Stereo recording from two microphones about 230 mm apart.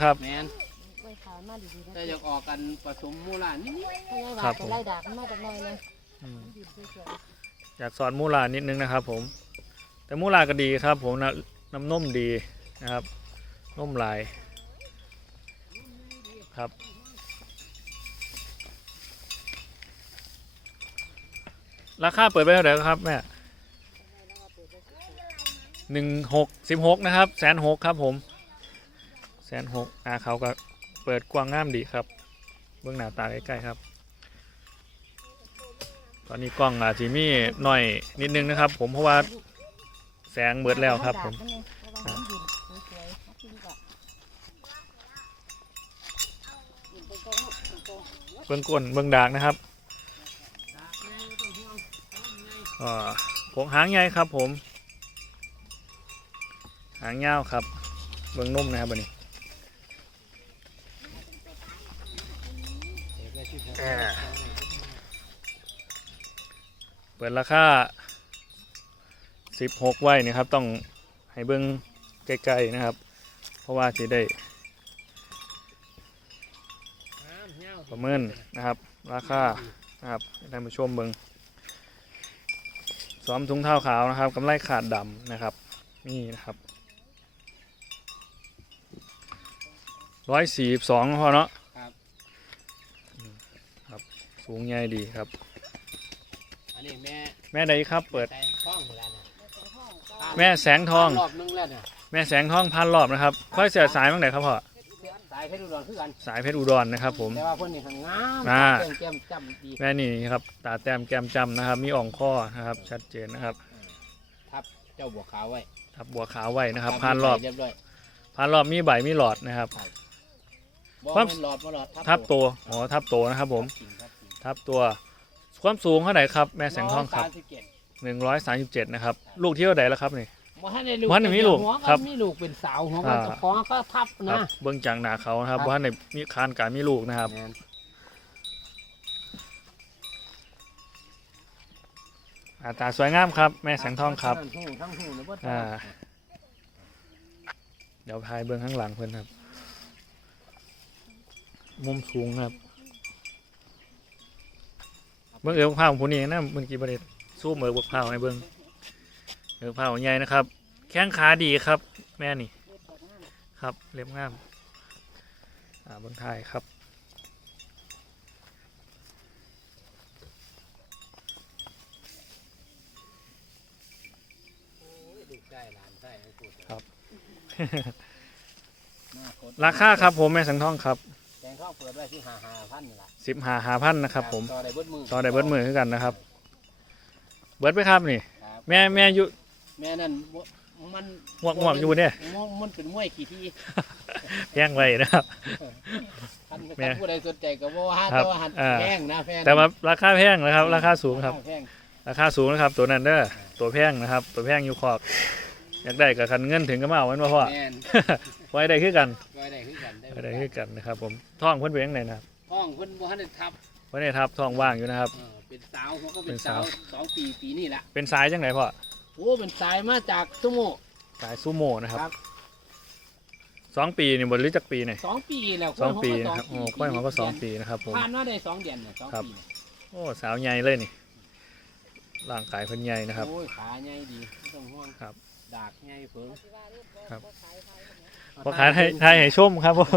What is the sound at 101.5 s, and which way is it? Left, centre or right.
Speech, centre.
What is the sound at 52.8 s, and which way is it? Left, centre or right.
Speech, centre.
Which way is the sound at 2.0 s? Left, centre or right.
Left.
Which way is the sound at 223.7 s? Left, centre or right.
Centre.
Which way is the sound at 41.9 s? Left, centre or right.
Centre.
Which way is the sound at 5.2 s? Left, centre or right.
Right.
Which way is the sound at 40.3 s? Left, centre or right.
Centre.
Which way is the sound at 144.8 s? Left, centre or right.
Centre.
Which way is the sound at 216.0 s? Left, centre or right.
Left.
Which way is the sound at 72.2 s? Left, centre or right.
Centre.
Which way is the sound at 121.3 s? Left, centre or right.
Left.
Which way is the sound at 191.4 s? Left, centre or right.
Centre.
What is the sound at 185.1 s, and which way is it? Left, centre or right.
Speech, centre.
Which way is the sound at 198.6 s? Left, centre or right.
Centre.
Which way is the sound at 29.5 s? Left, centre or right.
Centre.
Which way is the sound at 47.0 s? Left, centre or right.
Left.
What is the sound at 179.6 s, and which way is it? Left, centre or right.
Speech, centre.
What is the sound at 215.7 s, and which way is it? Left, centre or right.
Speech, left.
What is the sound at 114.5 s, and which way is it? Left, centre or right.
Speech, left.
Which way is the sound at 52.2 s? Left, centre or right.
Centre.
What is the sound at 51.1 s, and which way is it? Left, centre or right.
Clink, right.